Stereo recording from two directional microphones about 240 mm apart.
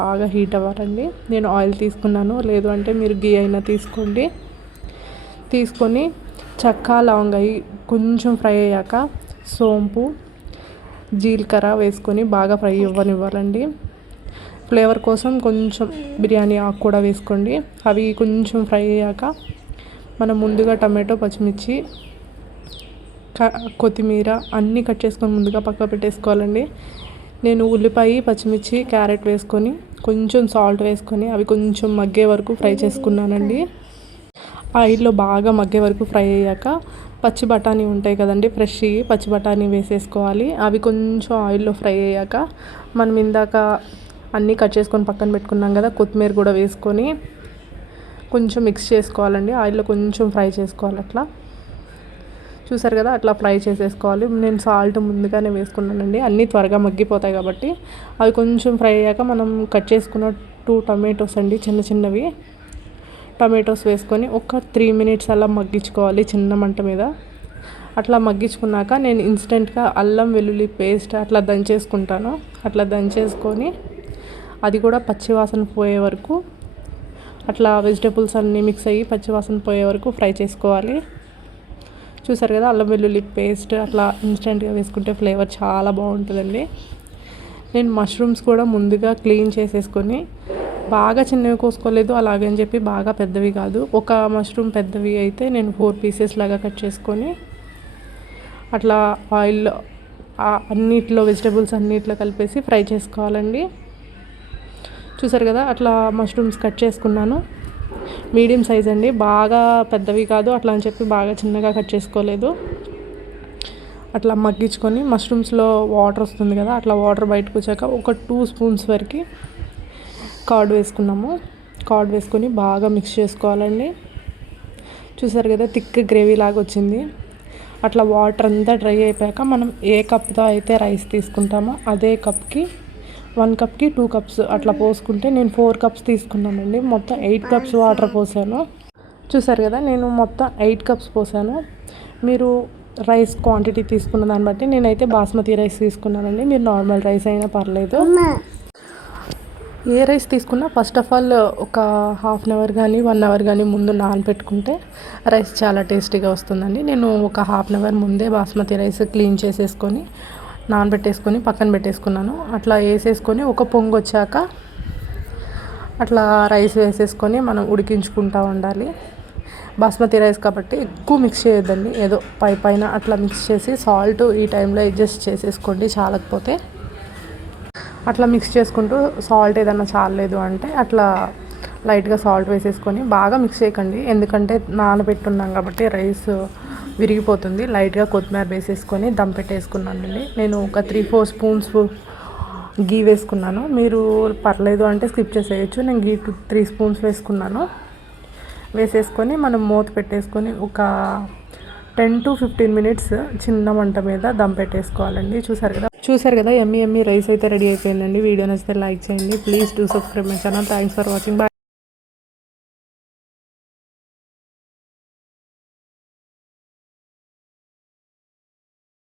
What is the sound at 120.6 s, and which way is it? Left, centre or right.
A woman's voice, right.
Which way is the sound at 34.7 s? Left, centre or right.
Right.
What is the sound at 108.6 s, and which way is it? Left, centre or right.
A woman's voice, right.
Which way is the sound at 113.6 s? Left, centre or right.
Right.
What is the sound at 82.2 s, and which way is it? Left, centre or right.
Speech, right.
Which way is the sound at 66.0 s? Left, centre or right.
Right.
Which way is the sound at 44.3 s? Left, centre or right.
Right.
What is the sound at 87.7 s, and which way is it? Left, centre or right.
A woman's voice, centre.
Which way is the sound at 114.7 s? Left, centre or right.
Centre.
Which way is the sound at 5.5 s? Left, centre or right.
Right.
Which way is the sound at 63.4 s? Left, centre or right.
Right.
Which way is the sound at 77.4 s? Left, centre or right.
Right.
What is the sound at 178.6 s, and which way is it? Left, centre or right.
A woman's voice, centre.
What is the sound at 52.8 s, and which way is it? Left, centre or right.
Speech, right.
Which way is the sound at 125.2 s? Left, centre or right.
Right.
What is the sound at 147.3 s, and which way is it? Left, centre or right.
Speech, centre.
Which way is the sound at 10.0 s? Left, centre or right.
Right.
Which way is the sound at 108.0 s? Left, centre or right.
Right.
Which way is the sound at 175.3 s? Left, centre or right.
Centre.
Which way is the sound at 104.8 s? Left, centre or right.
Right.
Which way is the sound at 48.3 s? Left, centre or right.
Centre.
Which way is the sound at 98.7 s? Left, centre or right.
Right.